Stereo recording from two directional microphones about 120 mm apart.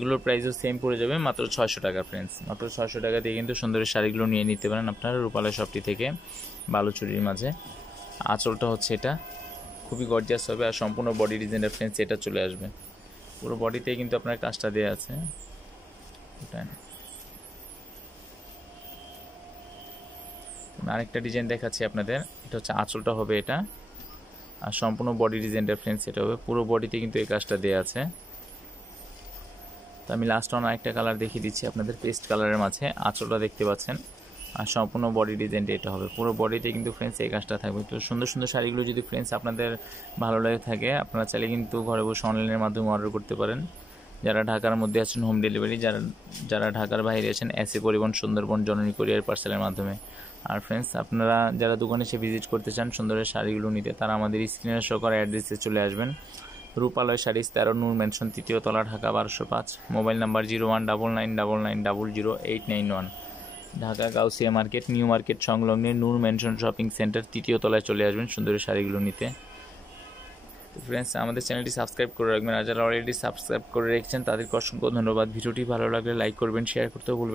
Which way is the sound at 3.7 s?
Centre (ahead or behind).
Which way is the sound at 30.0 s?
15° right (ahead or behind).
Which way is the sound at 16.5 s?
5° right (ahead or behind).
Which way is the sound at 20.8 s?
Centre (ahead or behind).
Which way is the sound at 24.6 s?
15° right (ahead or behind).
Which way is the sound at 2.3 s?
25° right (ahead or behind).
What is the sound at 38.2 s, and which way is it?
Speech, 30° right (ahead or behind).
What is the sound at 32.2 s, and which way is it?
Speech, 10° right (ahead or behind).